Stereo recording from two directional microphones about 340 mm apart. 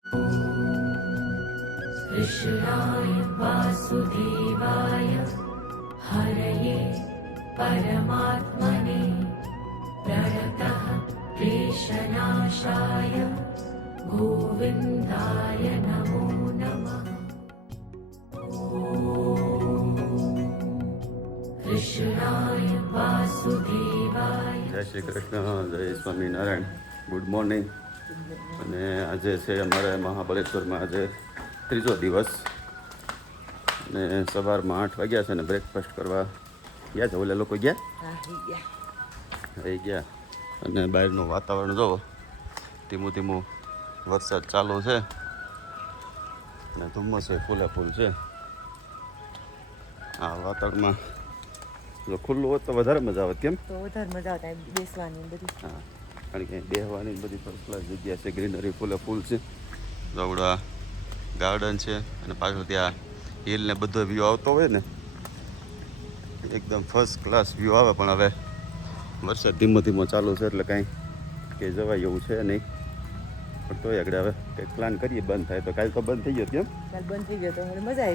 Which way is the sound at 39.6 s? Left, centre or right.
Centre.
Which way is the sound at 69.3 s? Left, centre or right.
Left.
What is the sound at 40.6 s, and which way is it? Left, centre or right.
Speech, centre.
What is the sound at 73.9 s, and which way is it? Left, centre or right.
Speech, centre.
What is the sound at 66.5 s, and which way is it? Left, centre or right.
Speech, centre.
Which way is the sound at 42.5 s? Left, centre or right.
Centre.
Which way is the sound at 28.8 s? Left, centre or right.
Centre.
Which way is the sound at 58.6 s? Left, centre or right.
Centre.